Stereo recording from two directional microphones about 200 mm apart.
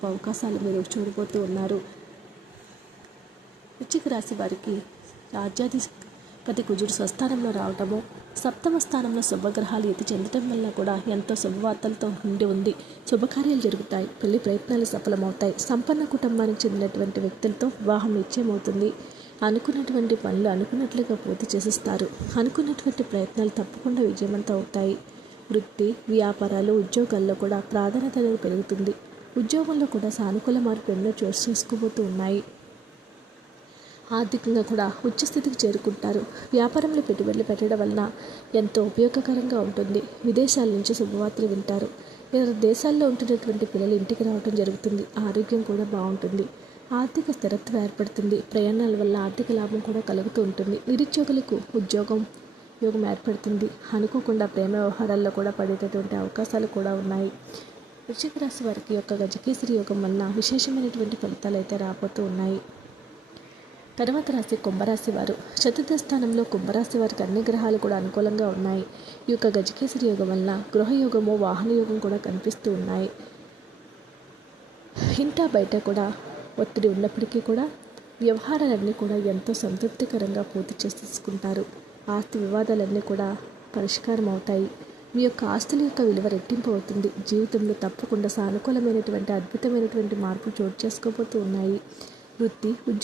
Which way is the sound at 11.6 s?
25° right (ahead or behind).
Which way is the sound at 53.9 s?
25° right (ahead or behind).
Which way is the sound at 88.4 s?
15° right (ahead or behind).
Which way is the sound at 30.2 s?
25° right (ahead or behind).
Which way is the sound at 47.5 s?
20° right (ahead or behind).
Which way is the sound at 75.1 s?
20° right (ahead or behind).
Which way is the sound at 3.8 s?
20° right (ahead or behind).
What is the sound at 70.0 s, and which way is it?
A woman's voice, 20° right (ahead or behind).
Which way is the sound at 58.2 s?
20° right (ahead or behind).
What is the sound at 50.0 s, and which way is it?
Speech, 20° right (ahead or behind).